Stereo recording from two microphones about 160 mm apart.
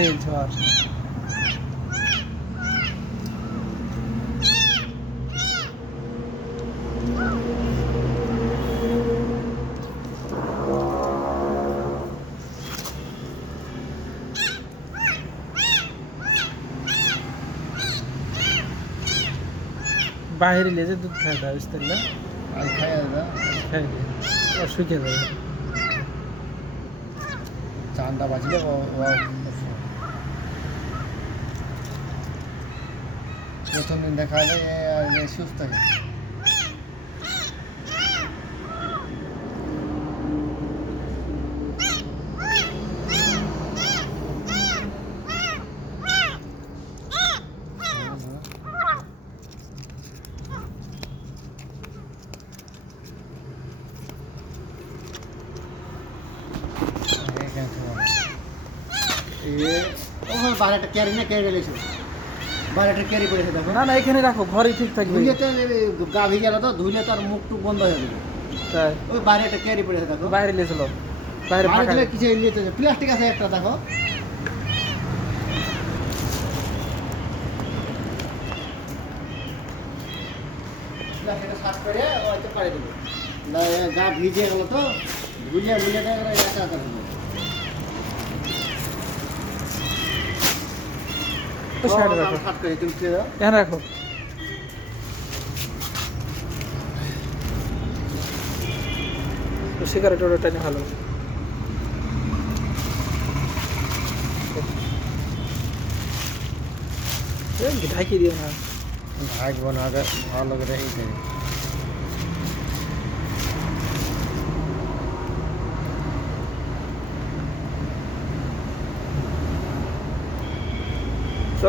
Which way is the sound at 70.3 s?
10° right (ahead or behind).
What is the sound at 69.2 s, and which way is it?
Speech, 35° right (ahead or behind).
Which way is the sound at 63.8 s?
15° right (ahead or behind).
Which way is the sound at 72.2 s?
70° right (ahead or behind).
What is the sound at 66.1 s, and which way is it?
Speech, 30° right (ahead or behind).